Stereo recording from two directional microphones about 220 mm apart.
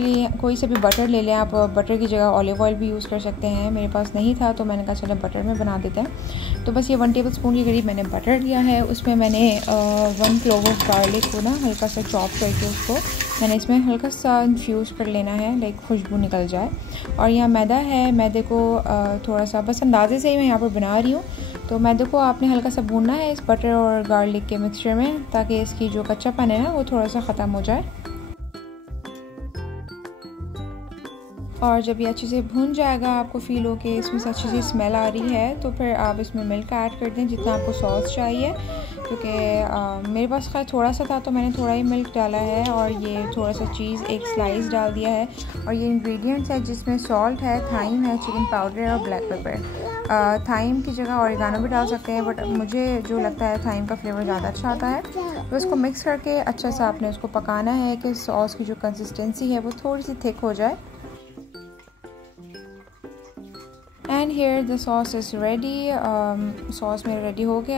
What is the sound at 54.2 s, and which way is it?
A woman's voice, 10° left (ahead or behind).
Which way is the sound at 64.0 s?
25° left (ahead or behind).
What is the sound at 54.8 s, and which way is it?
Speech, centre (ahead or behind).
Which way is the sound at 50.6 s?
15° left (ahead or behind).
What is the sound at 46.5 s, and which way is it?
Speech, 5° right (ahead or behind).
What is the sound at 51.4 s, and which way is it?
Speech, centre (ahead or behind).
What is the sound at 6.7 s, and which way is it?
A woman's voice, 25° left (ahead or behind).